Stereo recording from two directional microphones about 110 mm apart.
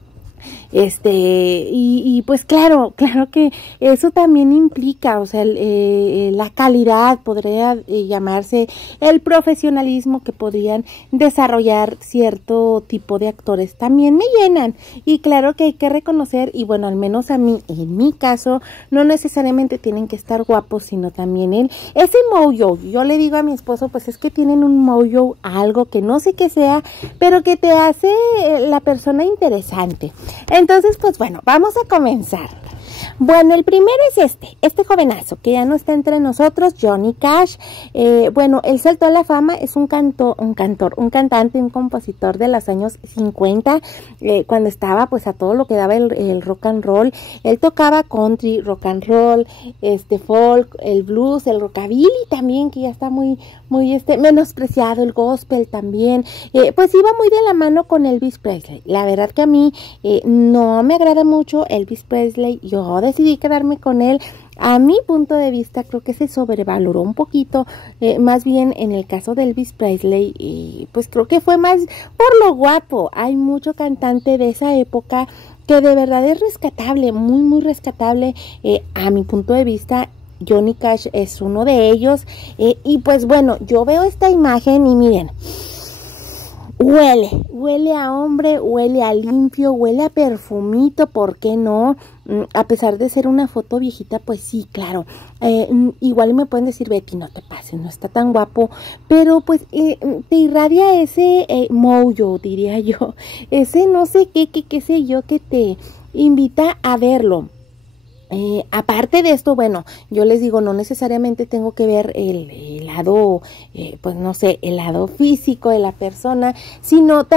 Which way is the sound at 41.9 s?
35° left (ahead or behind).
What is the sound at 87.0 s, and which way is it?
Speech, 60° left (ahead or behind).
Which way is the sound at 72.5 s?
50° left (ahead or behind).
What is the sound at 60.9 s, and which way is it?
A woman's voice, 55° left (ahead or behind).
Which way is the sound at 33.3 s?
35° left (ahead or behind).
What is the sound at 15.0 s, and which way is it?
A woman's voice, 30° left (ahead or behind).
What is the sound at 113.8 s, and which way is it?
Speech, 45° left (ahead or behind).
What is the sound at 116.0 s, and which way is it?
Speech, 60° left (ahead or behind).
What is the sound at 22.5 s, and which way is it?
Speech, 35° left (ahead or behind).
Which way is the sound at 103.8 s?
20° left (ahead or behind).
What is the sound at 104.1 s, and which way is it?
Speech, 40° left (ahead or behind).